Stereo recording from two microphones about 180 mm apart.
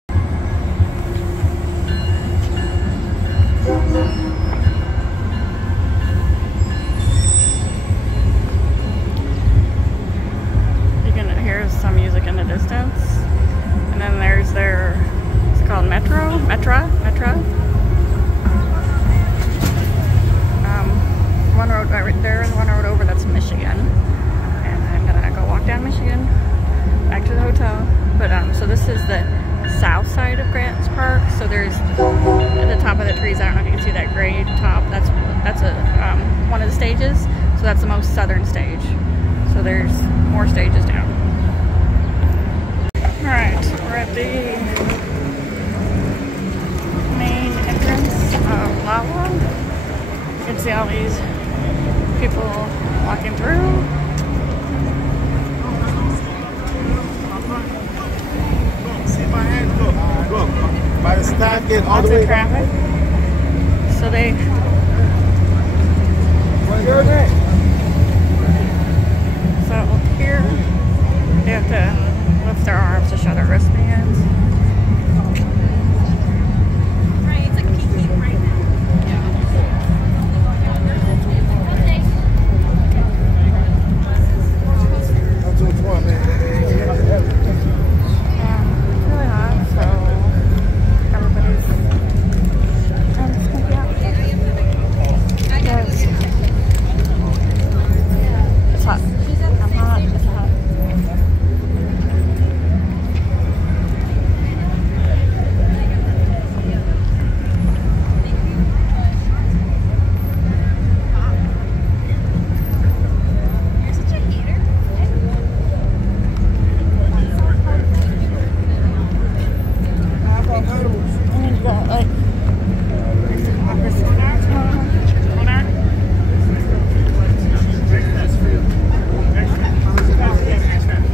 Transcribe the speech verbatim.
You can hear some music in the distance. And then there's their, it's called Metro, Metra, Metra. Um, one road right there, one road over, that's Michigan. And I'm gonna go walk down Michigan, back to the hotel. But um, so this is the south side of Grants Park. So there's at the top of the trees, I don't know if you can see that gray top, that's that's a um, one of the stages. So that's the most southern stage. So there's more stages down. Alright, we're at the main entrance of Lala. You can see all these people walking through. My hand, look, look, by the staff get all the way traffic. So they so here they have to lift their arms to show their wristbands. Right, it's like peeking right now. That's which one, man.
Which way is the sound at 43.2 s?
Centre (ahead or behind).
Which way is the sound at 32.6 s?
Centre (ahead or behind).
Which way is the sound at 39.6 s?
5° left (ahead or behind).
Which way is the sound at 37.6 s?
Centre (ahead or behind).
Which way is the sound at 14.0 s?
5° left (ahead or behind).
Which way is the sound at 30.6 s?
5° left (ahead or behind).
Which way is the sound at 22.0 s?
10° left (ahead or behind).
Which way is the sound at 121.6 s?
35° left (ahead or behind).